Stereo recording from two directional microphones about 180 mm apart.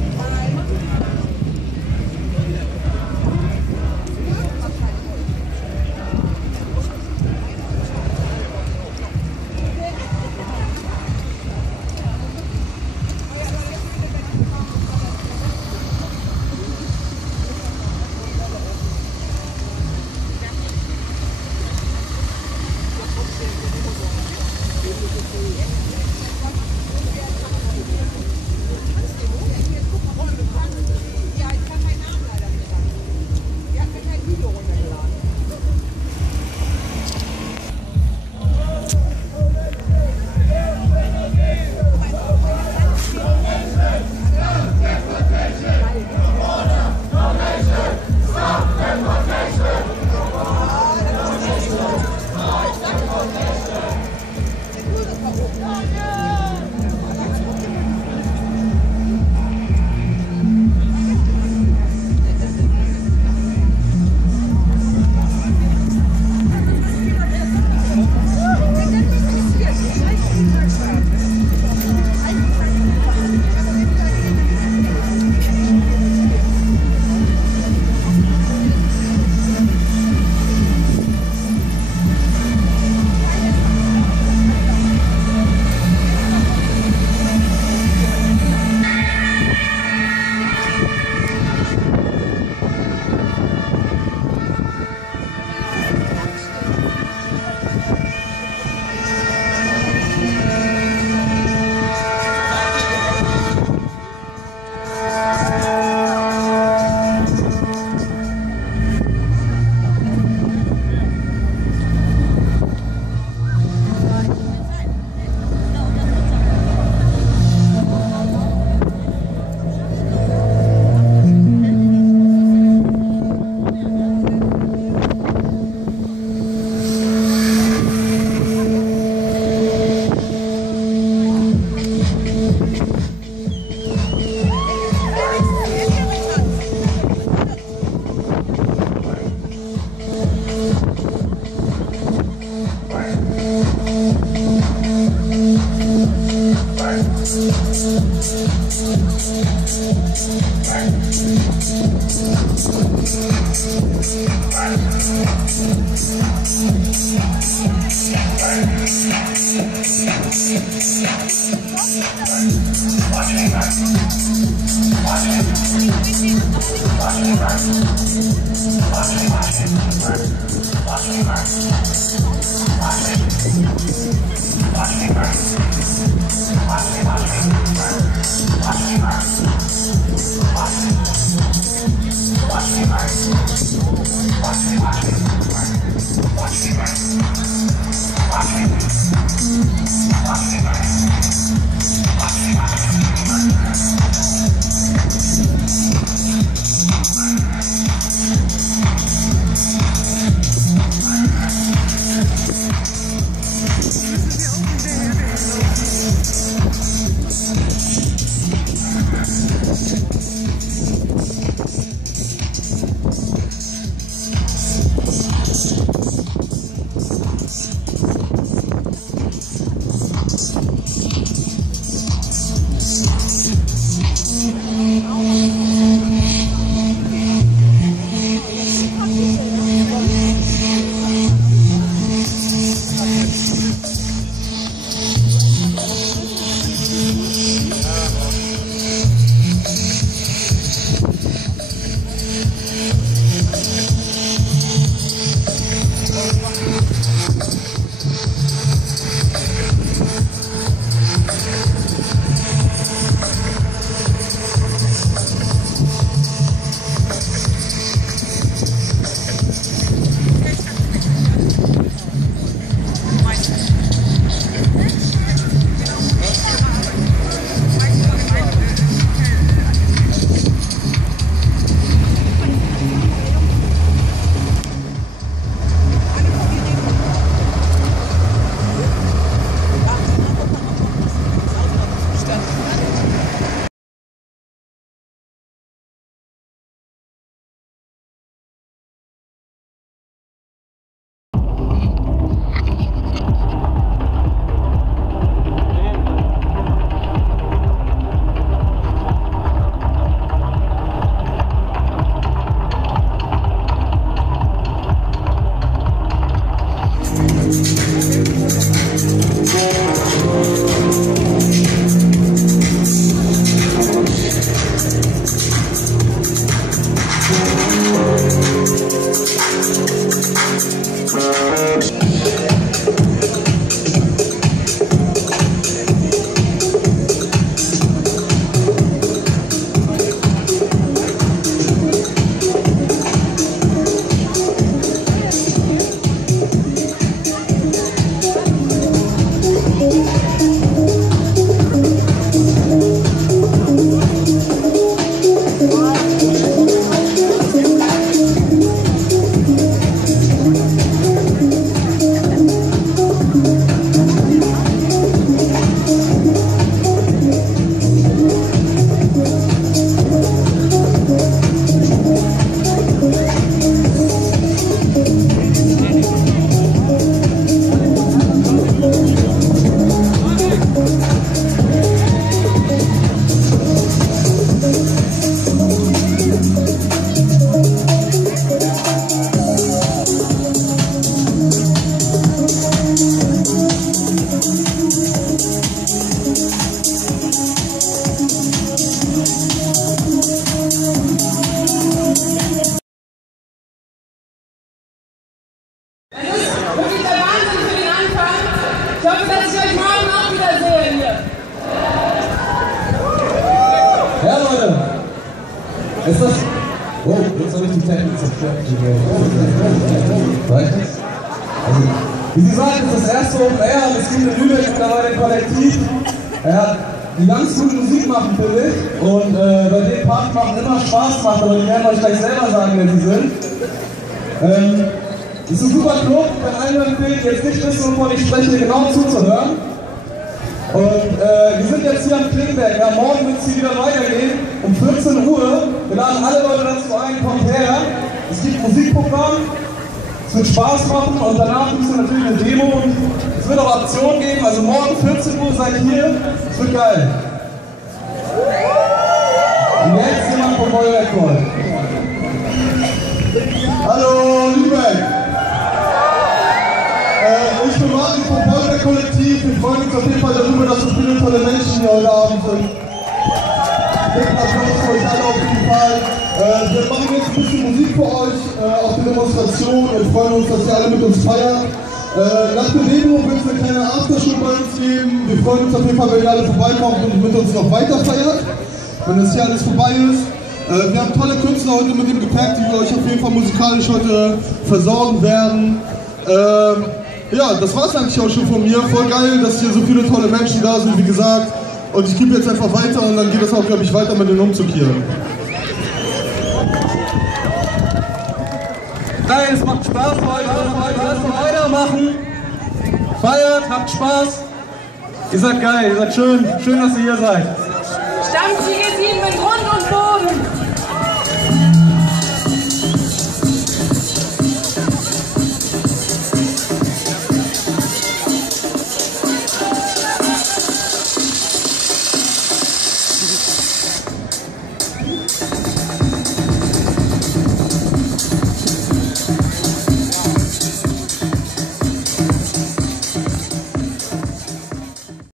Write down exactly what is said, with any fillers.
Ja, Leute. Ist das... Oh, jetzt habe ich die Technik zerstört. Also, wie Sie sagen, ist das erste Open Air und es gibt in Lübeck mittlerweile ein Kollektiv. Er hat die ganz gute Musik machen, finde ich. Und äh, bei denen Party machen immer Spaß macht, aber die werden euch gleich selber sagen, wer sie sind. Ähm, das ist ein super Club, ich kann allen empfehlen, jetzt nicht wissen, wovon ich spreche, genau zuzuhören. Und äh, wir sind jetzt hier am Klingberg, ja, morgen wird es hier wieder weitergehen, um vierzehn Uhr. Wir laden alle Leute dazu ein, kommt her. Es gibt ein Musikprogramm, es wird Spaß machen und danach gibt es natürlich eine Demo und es wird auch Aktionen geben, also morgen vierzehn Uhr seid ihr, es wird geil. Und jetzt jemand vom Feuerwerk. Hallo Lübeck! Äh, ich bin Martin vom Feuerwehr-Kollektiv. Wir freuen uns auf jeden Fall darüber, dass so viele tolle Menschen hier heute Abend sind. Einen Applaus für euch alle auf jeden Fall. Äh, wir machen jetzt ein bisschen Musik für euch äh, auf der Demonstration und freuen uns, dass ihr alle mit uns feiert. Äh, nach der Demo wird es eine kleine Aftershow bei uns geben. Wir freuen uns auf jeden Fall, wenn ihr alle vorbeikommt und mit uns noch weiter feiert, wenn das hier alles vorbei ist. Äh, wir haben tolle Künstler heute mit dem Gepäck, die wir euch auf jeden Fall musikalisch heute versorgen werden. Äh, ja, das war es eigentlich auch schon von mir. Voll geil, dass hier so viele tolle Menschen da sind, wie gesagt. Und ich gebe jetzt einfach weiter und dann geht es auch, glaube ich, weiter mit dem Umzug hier. Geil, es macht Spaß heute, lasst uns weitermachen. Feiert, habt Spaß. Ihr seid geil, ihr seid schön. Schön, dass ihr hier seid. Stammziege sieben in Grund und Boden.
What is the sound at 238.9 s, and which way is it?
Music, 60° right (ahead or behind).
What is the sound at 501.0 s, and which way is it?
A man's voice, 5° right (ahead or behind).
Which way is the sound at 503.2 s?
5° right (ahead or behind).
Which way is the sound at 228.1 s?
10° right (ahead or behind).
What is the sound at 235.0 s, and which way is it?
Music, 25° right (ahead or behind).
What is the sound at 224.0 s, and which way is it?
Music, 5° right (ahead or behind).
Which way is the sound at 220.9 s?
30° left (ahead or behind).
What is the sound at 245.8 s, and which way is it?
Music, 20° right (ahead or behind).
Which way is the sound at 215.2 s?
35° right (ahead or behind).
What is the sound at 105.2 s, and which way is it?
Music, 10° left (ahead or behind).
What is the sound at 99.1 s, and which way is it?
Music, 45° left (ahead or behind).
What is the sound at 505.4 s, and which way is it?
A man's voice, centre (ahead or behind).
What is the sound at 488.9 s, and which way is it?
A man's voice, 5° right (ahead or behind).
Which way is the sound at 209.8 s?
60° right (ahead or behind).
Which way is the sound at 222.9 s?
15° left (ahead or behind).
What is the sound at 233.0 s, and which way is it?
Music, 15° right (ahead or behind).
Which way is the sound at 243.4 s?
45° right (ahead or behind).